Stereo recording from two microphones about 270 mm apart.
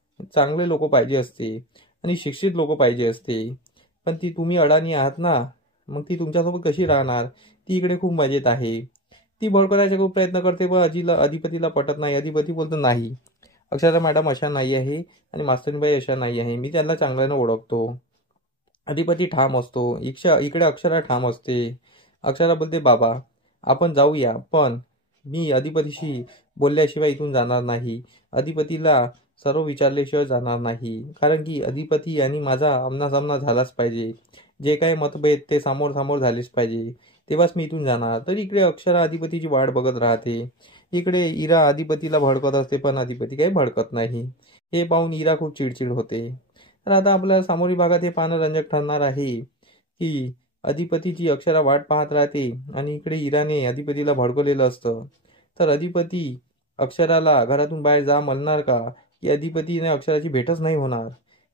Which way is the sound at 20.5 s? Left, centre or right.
Centre.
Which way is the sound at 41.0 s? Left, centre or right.
Centre.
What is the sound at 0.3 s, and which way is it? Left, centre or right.
A man's voice, centre.